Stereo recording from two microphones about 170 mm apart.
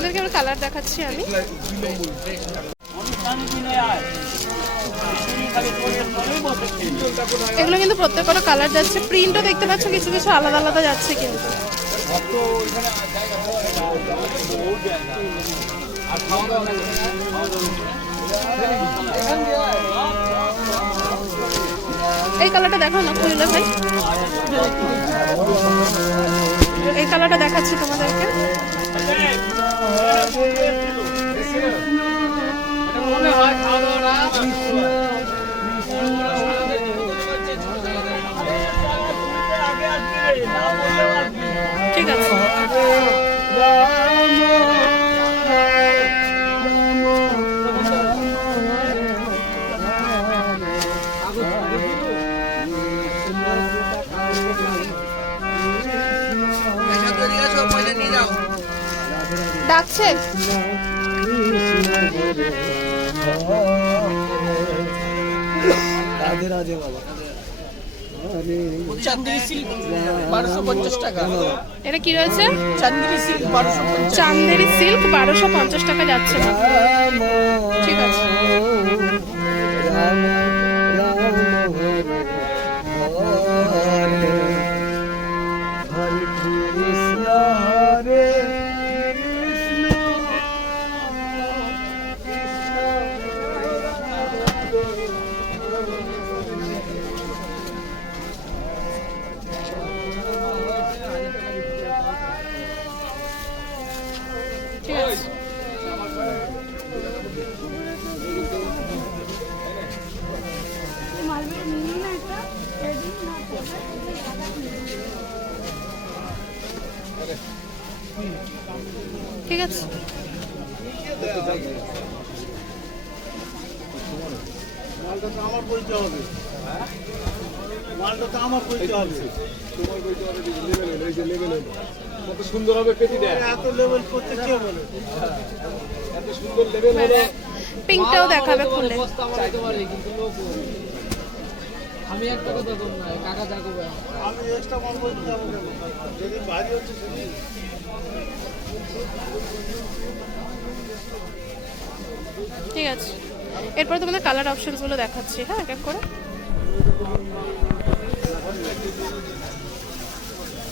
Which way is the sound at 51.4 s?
30° left (ahead or behind).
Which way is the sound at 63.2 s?
35° left (ahead or behind).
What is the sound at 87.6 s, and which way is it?
Mantra, 45° left (ahead or behind).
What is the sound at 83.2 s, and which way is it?
Music, 60° right (ahead or behind).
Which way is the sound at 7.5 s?
10° right (ahead or behind).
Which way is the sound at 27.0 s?
10° right (ahead or behind).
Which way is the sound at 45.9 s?
60° left (ahead or behind).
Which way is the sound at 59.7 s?
5° left (ahead or behind).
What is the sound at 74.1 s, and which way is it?
Speech, 15° right (ahead or behind).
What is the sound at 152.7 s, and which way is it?
Speech, 5° right (ahead or behind).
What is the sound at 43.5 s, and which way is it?
Music, 40° left (ahead or behind).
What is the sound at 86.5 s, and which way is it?
Music, 25° left (ahead or behind).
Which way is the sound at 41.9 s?
10° right (ahead or behind).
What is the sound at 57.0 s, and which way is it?
Music, 90° right.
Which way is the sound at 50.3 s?
20° left (ahead or behind).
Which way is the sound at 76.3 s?
70° right (ahead or behind).